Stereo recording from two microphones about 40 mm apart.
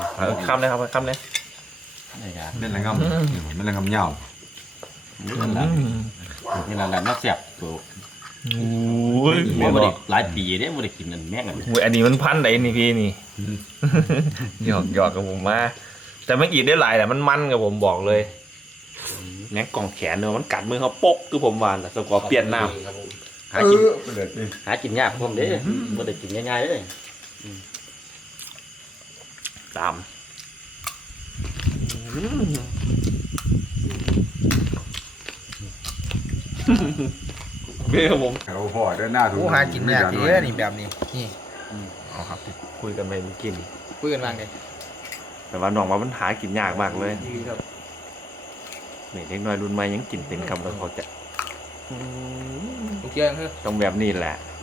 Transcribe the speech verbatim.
คำเลยครับคำเลยนี่แหละงำนี่แหละงำเหย่านี่แหละนี่แหละนักเสียบตัวโอ้ยโมเด็กหลายปีเนี่ยโมเด็กกินนั่นแม่งกันอันนี้มันพันไหนนี่พี่นี่หยอกหยอกกับผมมาแต่ไม่กี่ได้หลายแต่มันมันกับผมบอกเลยแม่งกล่องแขนเนอะมันกัดมือเขาปกคือผมวานแต่สกอร์เปลี่ยนน้ำหากินหากินยากผมเด้โมเด็กกินง่ายๆเลยตามเบี้ยผมเขาห่อด้านหน้าถูกหากินยากเยอะนี่แบบนี้นี่อ๋อครับคุยกันไปมันกินคุยกันบ้างเลยแต่ว่าน้องว่ามันหากินยากมากเลยเด็กน้อยรุ่นใหม่ยังกินเป็นคำแล้วเขาจะต้องแบบนี้แหละ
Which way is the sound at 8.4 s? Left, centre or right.
Left.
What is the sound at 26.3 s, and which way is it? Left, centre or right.
Speech, left.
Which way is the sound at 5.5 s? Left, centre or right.
Centre.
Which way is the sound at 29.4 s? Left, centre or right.
Right.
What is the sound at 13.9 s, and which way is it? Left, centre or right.
Speech, right.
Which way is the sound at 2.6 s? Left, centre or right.
Centre.